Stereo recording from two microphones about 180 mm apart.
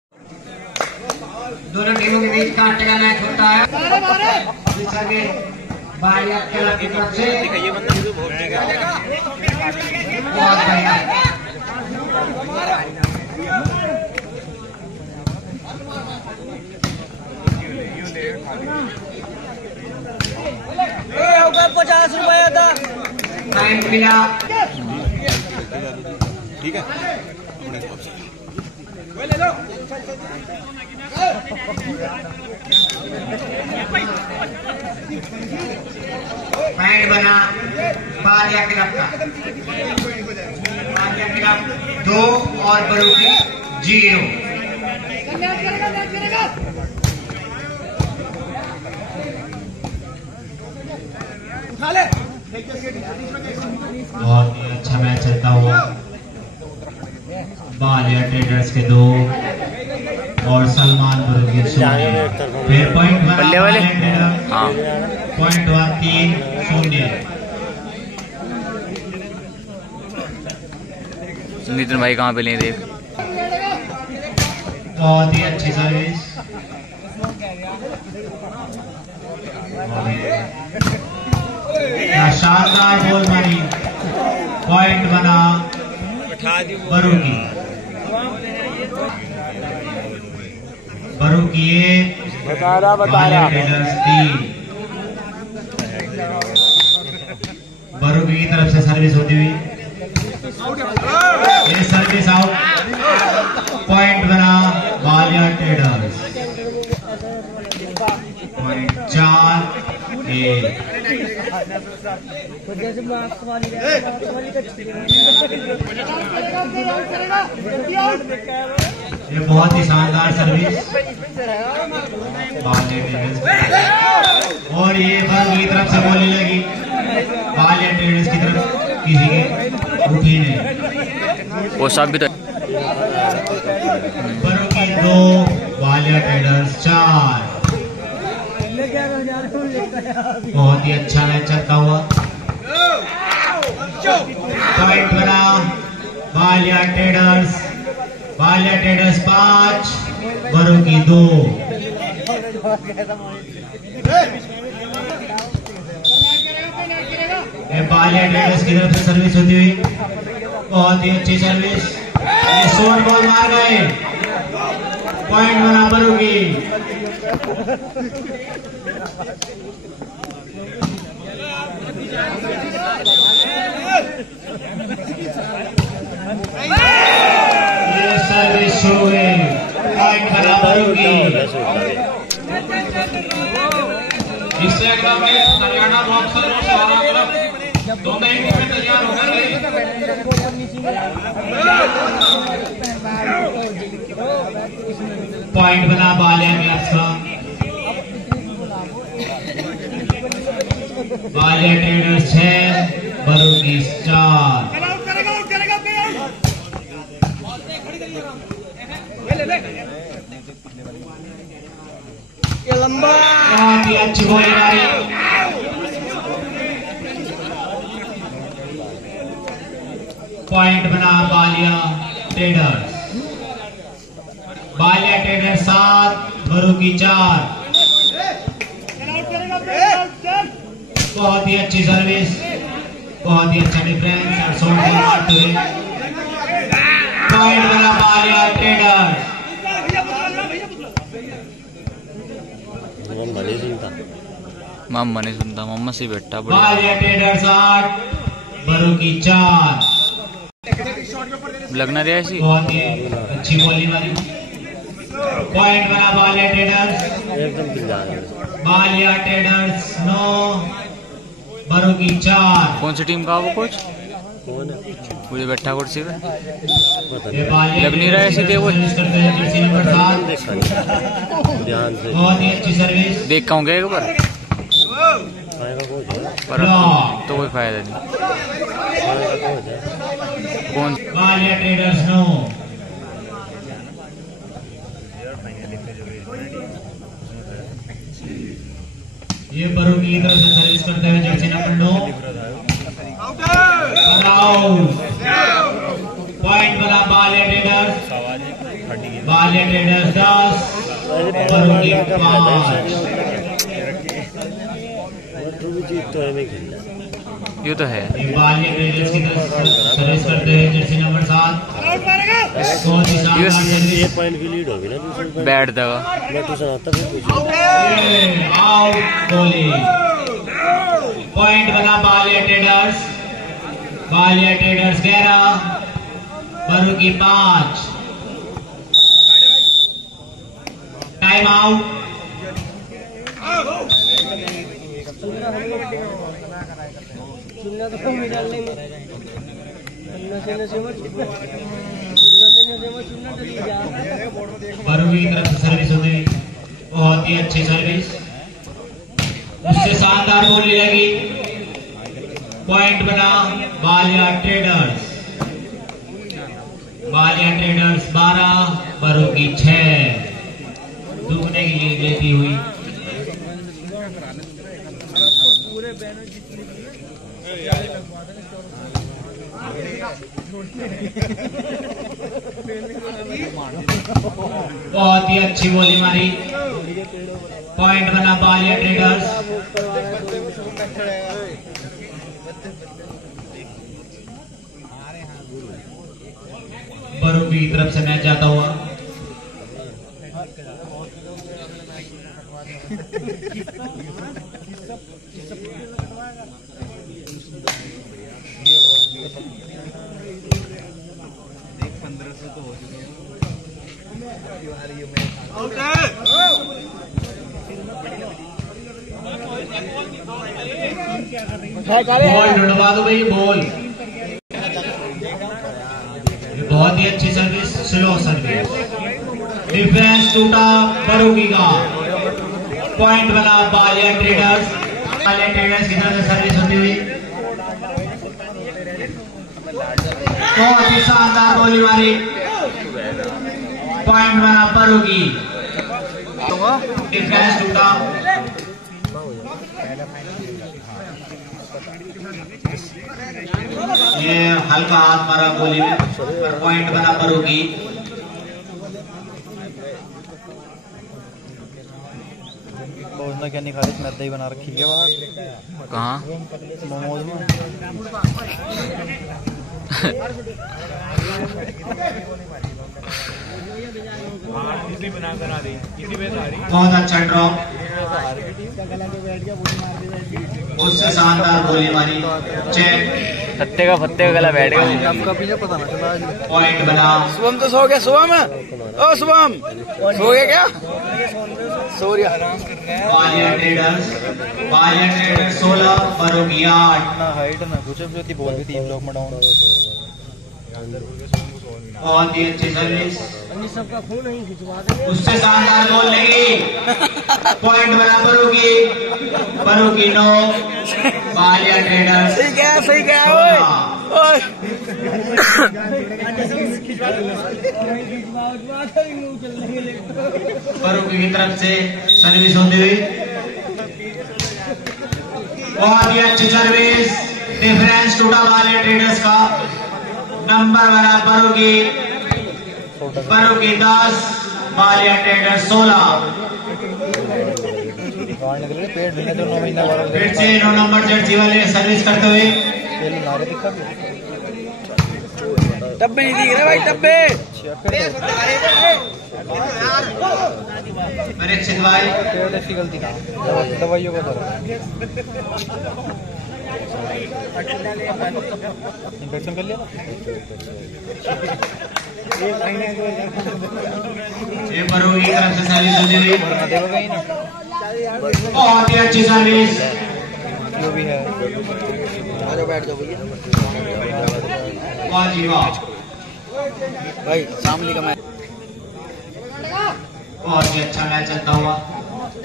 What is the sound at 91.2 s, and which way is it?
Speech, 75° right (ahead or behind).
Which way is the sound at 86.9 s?
65° right (ahead or behind).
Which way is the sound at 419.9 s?
60° right (ahead or behind).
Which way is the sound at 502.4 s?
55° right (ahead or behind).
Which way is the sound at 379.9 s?
50° left (ahead or behind).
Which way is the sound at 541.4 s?
90° right.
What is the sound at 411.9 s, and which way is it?
A man's voice, 45° right (ahead or behind).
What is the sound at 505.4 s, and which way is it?
Speech, 10° right (ahead or behind).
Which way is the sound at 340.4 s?
50° left (ahead or behind).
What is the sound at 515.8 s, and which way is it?
A man's voice, 80° right.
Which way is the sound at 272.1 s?
65° right (ahead or behind).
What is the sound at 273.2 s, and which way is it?
Speech, 25° right (ahead or behind).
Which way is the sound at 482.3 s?
45° left (ahead or behind).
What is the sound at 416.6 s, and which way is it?
A man's voice, 60° right (ahead or behind).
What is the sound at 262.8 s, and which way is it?
Speech, 30° right (ahead or behind).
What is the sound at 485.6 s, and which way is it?
Music, 75° right (ahead or behind).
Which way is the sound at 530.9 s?
80° right.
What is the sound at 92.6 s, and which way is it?
A man's voice, 25° left (ahead or behind).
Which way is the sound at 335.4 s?
55° left (ahead or behind).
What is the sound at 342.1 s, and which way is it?
Fire alarm, 35° left (ahead or behind).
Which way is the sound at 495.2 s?
85° right.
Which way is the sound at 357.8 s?
65° right (ahead or behind).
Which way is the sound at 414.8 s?
45° left (ahead or behind).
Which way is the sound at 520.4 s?
75° right (ahead or behind).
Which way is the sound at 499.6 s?
90° right.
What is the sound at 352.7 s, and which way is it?
A man's voice, 65° right (ahead or behind).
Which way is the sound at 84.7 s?
75° right (ahead or behind).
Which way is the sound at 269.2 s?
55° left (ahead or behind).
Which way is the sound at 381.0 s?
45° left (ahead or behind).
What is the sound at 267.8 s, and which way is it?
Speech, 30° right (ahead or behind).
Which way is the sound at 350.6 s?
60° right (ahead or behind).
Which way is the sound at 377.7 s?
60° right (ahead or behind).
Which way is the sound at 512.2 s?
70° right (ahead or behind).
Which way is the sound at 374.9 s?
65° right (ahead or behind).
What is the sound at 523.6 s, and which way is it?
Speech, 75° right (ahead or behind).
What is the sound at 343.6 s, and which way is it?
Speech, 50° left (ahead or behind).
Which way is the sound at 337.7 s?
55° left (ahead or behind).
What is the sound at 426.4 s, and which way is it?
Speech, 90° right.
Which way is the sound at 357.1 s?
65° right (ahead or behind).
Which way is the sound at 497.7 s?
80° right.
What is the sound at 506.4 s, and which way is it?
A man's voice, 45° left (ahead or behind).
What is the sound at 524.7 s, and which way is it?
Speech, 80° right.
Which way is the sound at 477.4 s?
50° right (ahead or behind).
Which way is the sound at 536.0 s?
60° right (ahead or behind).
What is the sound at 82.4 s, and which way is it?
Speech, 70° right (ahead or behind).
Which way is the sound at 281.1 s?
65° right (ahead or behind).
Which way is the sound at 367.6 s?
40° left (ahead or behind).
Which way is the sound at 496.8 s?
55° right (ahead or behind).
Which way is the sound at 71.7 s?
Centre (ahead or behind).